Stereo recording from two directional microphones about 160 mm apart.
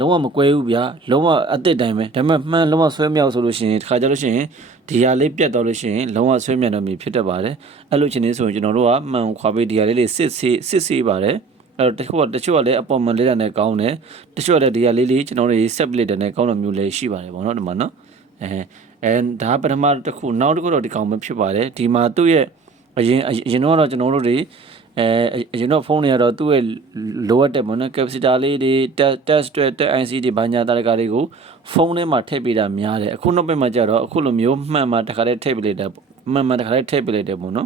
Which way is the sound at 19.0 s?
50° right (ahead or behind).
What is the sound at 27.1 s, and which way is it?
Speech, 25° right (ahead or behind).